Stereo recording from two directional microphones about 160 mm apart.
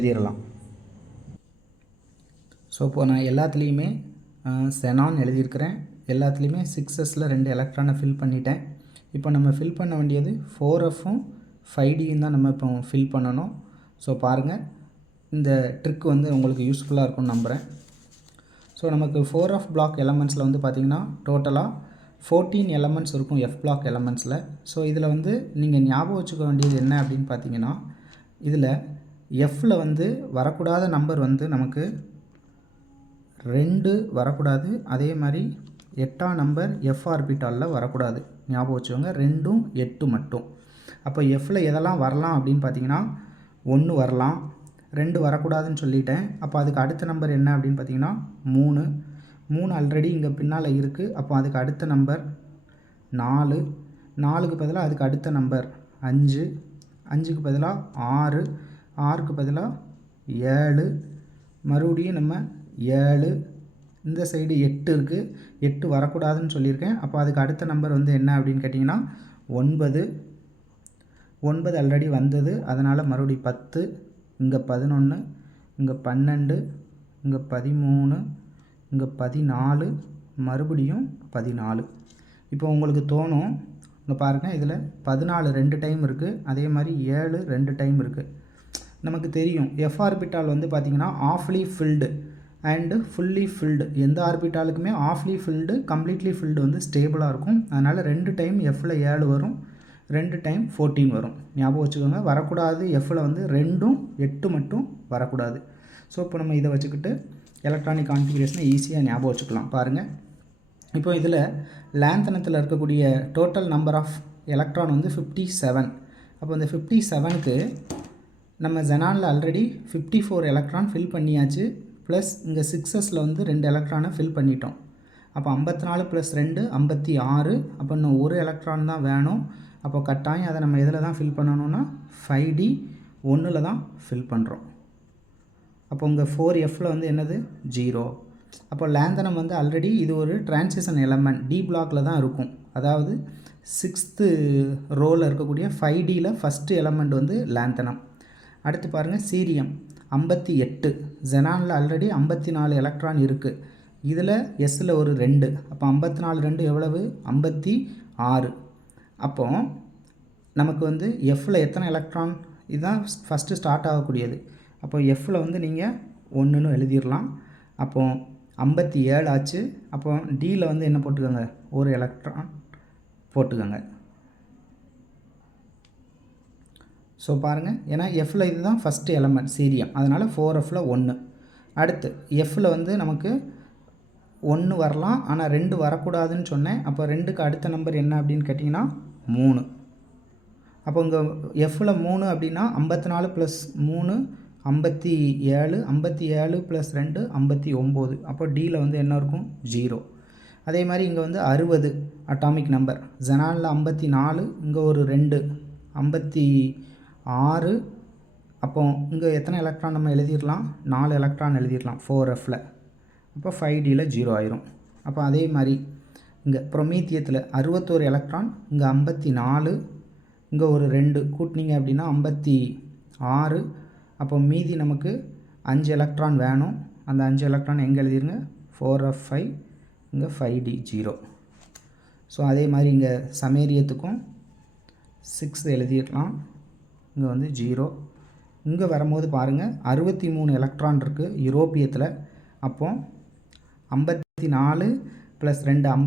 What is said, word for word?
எழுதிடலாம். ஸோ இப்போ நான் எல்லாத்துலேயுமே செனான் எழுதியிருக்கிறேன். எல்லாத்துலேயுமே சிக்ஸ் எஸ்ஸில் ரெண்டு எலக்ட்ரானை ஃபில் பண்ணிட்டேன். இப்போ நம்ம ஃபில் பண்ண வேண்டியது ஃபோர் எஃப்பும் ஃபைவ் டியும் தான் நம்ம இப்போ ஃபில் பண்ணணும். ஸோ பாருங்கள், இந்த ட்ரிக் வந்து உங்களுக்கு யூஸ்ஃபுல்லாக இருக்கும்னு நம்புகிறேன். ஸோ நமக்கு ஃபோர் எஃப் பிளாக் எலமெண்ட்ஸில் வந்து பார்த்திங்கன்னா டோட்டலாக ஃபோர்டீன் எலமெண்ட்ஸ் இருக்கும் எஃப் பிளாக் எலமெண்ட்ஸில். ஸோ இதில் வந்து நீங்கள் ஞாபகம் வச்சுக்க வேண்டியது என்ன அப்படின்னு பார்த்தீங்கன்னா, இதில் எஃப்பில் வந்து வரக்கூடாத நம்பர் வந்து நமக்கு ரெண்டு வரக்கூடாது. அதே மாதிரி எட்டாம் நம்பர் எஃப் ஆர்பிட்டாலில் வரக்கூடாது. ஞாபகம் வச்சுக்கோங்க, ரெண்டும் எட்டு மட்டும். அப்போ எஃப்பில் எதெல்லாம் வரலாம் அப்படின்னு பார்த்தீங்கன்னா, ஒன்று வரலாம், ரெண்டு வரக்கூடாதுன்னு சொல்லிட்டேன். அப்போ அதுக்கு அடுத்த நம்பர் என்ன அப்படின்னு பார்த்தீங்கன்னா மூணு. மூணு ஆல்ரெடி இங்கே பின்னால் இருக்குது. அப்போ அதுக்கு அடுத்த நம்பர் நாலு. நாலுக்கு பதிலாக அதுக்கு அடுத்த நம்பர் அஞ்சு. அஞ்சுக்கு பதிலாக ஆறு. ஆறுக்கு பதிலாக ஏழு. மறுபடியும் நம்ம ஏழு. இந்த சைடு எட்டு இருக்குது. எட்டு வரக்கூடாதுன்னு சொல்லியிருக்கேன். அப்போ அதுக்கு அடுத்த நம்பர் வந்து என்ன அப்படின்னு கேட்டிங்கன்னா ஒன்பது. ஒன்பது ஆல்ரெடி வந்தது, அதனால் மறுபடியும் பத்து. இங்கே பதினொன்று, இங்கே பன்னெண்டு, இங்கே பதிமூணு, இங்கே பதினாலு, மறுபடியும் பதினாலு. இப்போ உங்களுக்கு தோணும், இங்கே பாருங்கள், இதில் பதினாலு ரெண்டு டைம் இருக்குது. அதே மாதிரி ஏழு ரெண்டு டைம் இருக்குது. நமக்கு தெரியும் எஃப் ஆர்பிட்டால் வந்து பார்த்திங்கன்னா ஆஃப்லி ஃபில்டு அண்டு ஃபுல்லி ஃபில்டு. எந்த ஆர்பிட்டாலுக்குமே ஆஃப்லி ஃபில்டு கம்ப்ளீட்லி ஃபில்டு வந்து ஸ்டேபிளாக இருக்கும். அதனால் ரெண்டு டைம் எஃப்பில் ஏழு வரும், ரெண்டு டைம் ஃபோர்டீன் வரும். ஞாபகம் வச்சுக்கோங்க, வரக்கூடாது எஃப்பில் வந்து ரெண்டும் எட்டு மட்டும் வரக்கூடாது. ஸோ இப்போ நம்ம இதை வச்சுக்கிட்டு எலக்ட்ரானிக் கான்ஃபிகரேஷனை ஈஸியாக ஞாபகம் வச்சுக்கலாம். பாருங்கள், இப்போ இதில் லேந்தனத்தில் இருக்கக்கூடிய டோட்டல் நம்பர் ஆஃப் எலக்ட்ரான் வந்து ஃபிஃப்டி செவன். அப்போ இந்த ஃபிஃப்டி செவனுக்கு நம்ம ஜெனானில் already fifty four electron fill பண்ணியாச்சு. ப்ளஸ் இங்கே சிக்ஸஸில் வந்து ரெண்டு எலக்ட்ரானை ஃபில் பண்ணிட்டோம். அப்போ ஐம்பத்தி நாலு ப்ளஸ் ரெண்டு ஐம்பத்தி ஆறு. அப்போ இன்னும் ஒரு எலக்ட்ரான் தான் வேணும். அப்போ கட்டாயம் அதை நம்ம எதில் தான் ஃபில் பண்ணணும்னா ஃபைவ் டி ஒன்றில் தான் ஃபில் பண்ணுறோம். அப்போ உங்கள் ஃபோர் எஃப்பில் வந்து என்னது ஜீரோ. அப்போ லேந்தனம் வந்து ஆல்ரெடி இது ஒரு டிரான்சிஷன் எலமெண்ட் டி பிளாக்கில் தான் இருக்கும். அதாவது சிக்ஸ்த்து ரோவில் இருக்கக்கூடிய ஃபைவ் டியில் ஃபஸ்ட்டு எலமெண்ட் வந்து லேந்தனம். அடுத்து பாருங்கள், சீரியம் ஐம்பத்தி எட்டு. ஜெனானில் ஆல்ரெடி ஐம்பத்தி நாலு எலக்ட்ரான் இருக்குது. இதில் எஸ்ஸில் ஒரு ரெண்டு. அப்போ ஐம்பத்தி நாலு ரெண்டு எவ்வளவு ஐம்பத்தி ஆறு. அப்போ நமக்கு வந்து எஃப்பில் எத்தனை எலக்ட்ரான், இதுதான் ஃபஸ்ட்டு ஸ்டார்ட் ஆகக்கூடியது. அப்போ எஃப்பில் வந்து நீங்கள் ஒன்றுன்னு எழுதிடலாம். அப்போது ஐம்பத்தி ஏழு ஆச்சு. அப்போ டியில் வந்து என்ன போட்டுக்கோங்க, ஒரு எலக்ட்ரான் போட்டுக்கோங்க. ஸோ பாருங்கள், ஏன்னா எஃப்பில் இது தான் ஃபஸ்ட்டு எலமெண்ட் சீரியம், அதனால் ஃபோர் எஃப்பில் ஒன்று. அடுத்து எஃப்பில் வந்து நமக்கு ஒன்று வரலாம், ஆனால் ரெண்டு வரக்கூடாதுன்னு சொன்னேன். அப்போ ரெண்டுக்கு அடுத்த நம்பர் என்ன அப்படின்னு கேட்டிங்கன்னா மூணு. அப்போ இங்கே எஃப்பில் மூணு அப்படின்னா ஐம்பத்தி நாலு ப்ளஸ் மூணு ஐம்பத்தி ஏழு. ஐம்பத்தி ஏழு ப்ளஸ் ரெண்டு ஐம்பத்தி ஒம்பது. அப்போ டியில் வந்து என்ன இருக்கும் ஜீரோ. அதே மாதிரி இங்கே வந்து அறுபது அட்டாமிக் நம்பர். ஜெனானில் ஐம்பத்தி நாலு, இங்கே ஒரு ரெண்டு ஐம்பத்தி ஆறு. அப்போ இங்கே எத்தனை எலக்ட்ரான் நம்ம எழுதிடலாம், நாலு எலக்ட்ரான் எழுதிடலாம் ஃபோர் எஃப்பில். அப்போ ஃபைவ் டியில் ஜீரோ ஆயிரும். அப்போ அதே மாதிரி இங்கே ப்ரொமீத்தியத்தில் அறுபத்தோரு எலக்ட்ரான், இங்கே ஐம்பத்தி நாலு, இங்கே ஒரு ரெண்டு கூட்டினீங்க அப்படின்னா ஐம்பத்தி ஆறு. அப்போ மீதி நமக்கு அஞ்சு எலக்ட்ரான் வேணும். அந்த அஞ்சு எலக்ட்ரான் எங்கே எழுதிருங்க, ஃபோர் எஃப் ஃபைவ், இங்கே ஃபைவ் டி ஜீரோ. ஸோ அதே மாதிரி இங்கே சமேரியத்துக்கும் சிக்ஸ் எழுதிடலாம். இங்கே வந்து ஜீரோ. இங்கே வரும்போது பாருங்கள், அறுபத்தி மூணு எலக்ட்ரான் இருக்குது யூரோப்பியத்தில். அப்போது ஐம்பத்தி நாலு ப்ளஸ் ரெண்டு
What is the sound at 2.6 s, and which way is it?
Speech, 30° right (ahead or behind).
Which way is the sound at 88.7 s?
20° right (ahead or behind).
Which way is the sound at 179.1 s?
25° right (ahead or behind).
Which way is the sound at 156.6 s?
20° right (ahead or behind).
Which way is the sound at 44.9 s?
20° right (ahead or behind).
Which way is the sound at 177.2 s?
25° right (ahead or behind).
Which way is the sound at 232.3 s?
25° right (ahead or behind).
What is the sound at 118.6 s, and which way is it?
Speech, 25° right (ahead or behind).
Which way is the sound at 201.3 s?
20° right (ahead or behind).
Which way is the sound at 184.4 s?
20° right (ahead or behind).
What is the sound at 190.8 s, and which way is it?
Speech, 20° right (ahead or behind).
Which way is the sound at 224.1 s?
20° right (ahead or behind).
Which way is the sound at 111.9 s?
25° right (ahead or behind).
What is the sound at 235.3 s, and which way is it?
A man's voice, 20° right (ahead or behind).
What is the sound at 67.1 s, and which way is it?
Speech, 20° right (ahead or behind).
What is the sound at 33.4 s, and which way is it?
Speech, 25° right (ahead or behind).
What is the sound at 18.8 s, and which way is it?
Speech, 30° right (ahead or behind).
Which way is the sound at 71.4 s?
15° right (ahead or behind).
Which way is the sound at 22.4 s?
30° right (ahead or behind).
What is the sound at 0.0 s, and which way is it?
Speech, 20° right (ahead or behind).